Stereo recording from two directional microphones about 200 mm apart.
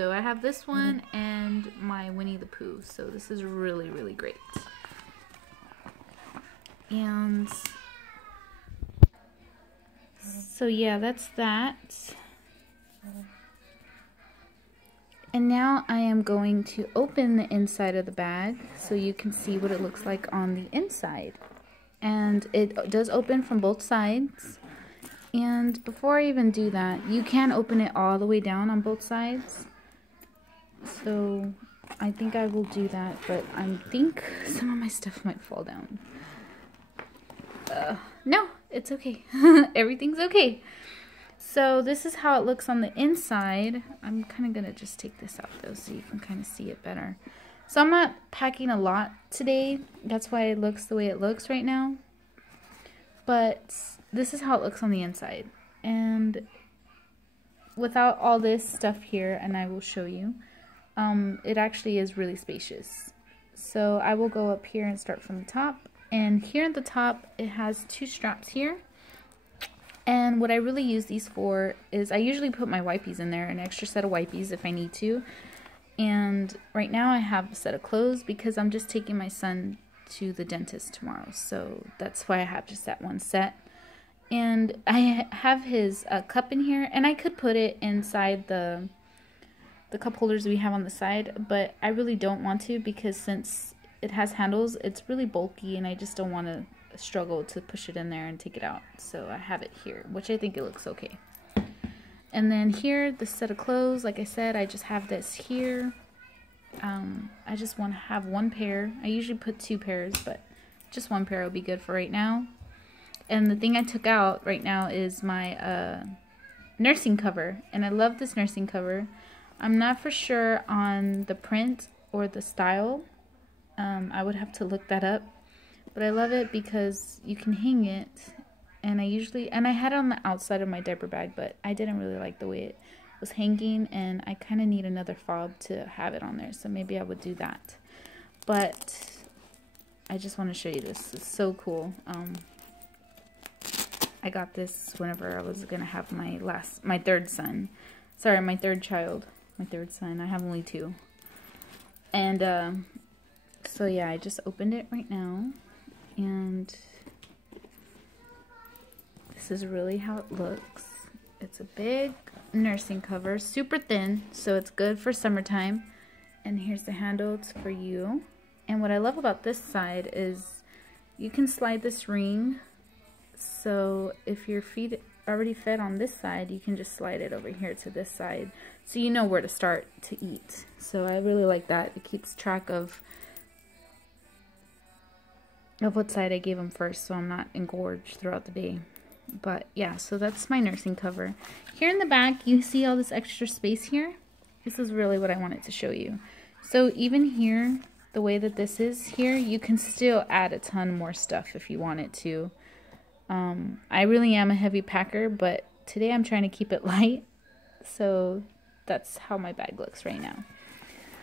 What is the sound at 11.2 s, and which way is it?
Speech, 5° left (ahead or behind).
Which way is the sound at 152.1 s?
10° left (ahead or behind).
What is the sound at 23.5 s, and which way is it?
A woman's voice, centre (ahead or behind).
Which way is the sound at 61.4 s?
50° right (ahead or behind).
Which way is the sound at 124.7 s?
Centre (ahead or behind).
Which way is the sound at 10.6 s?
10° right (ahead or behind).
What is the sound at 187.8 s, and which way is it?
A woman's voice, 10° left (ahead or behind).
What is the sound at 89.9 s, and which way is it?
Speech, centre (ahead or behind).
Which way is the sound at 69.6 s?
Centre (ahead or behind).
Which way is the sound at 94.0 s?
5° left (ahead or behind).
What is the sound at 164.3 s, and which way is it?
A woman's voice, centre (ahead or behind).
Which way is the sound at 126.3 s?
20° left (ahead or behind).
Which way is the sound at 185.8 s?
5° left (ahead or behind).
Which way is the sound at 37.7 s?
Centre (ahead or behind).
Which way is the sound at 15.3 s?
Centre (ahead or behind).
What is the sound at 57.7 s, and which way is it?
A woman's voice, 5° right (ahead or behind).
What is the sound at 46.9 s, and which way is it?
A woman's voice, centre (ahead or behind).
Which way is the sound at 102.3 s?
5° right (ahead or behind).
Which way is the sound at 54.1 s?
5° right (ahead or behind).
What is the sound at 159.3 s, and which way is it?
A woman's voice, 5° left (ahead or behind).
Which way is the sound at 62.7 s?
10° right (ahead or behind).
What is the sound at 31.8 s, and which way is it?
A woman's voice, 5° right (ahead or behind).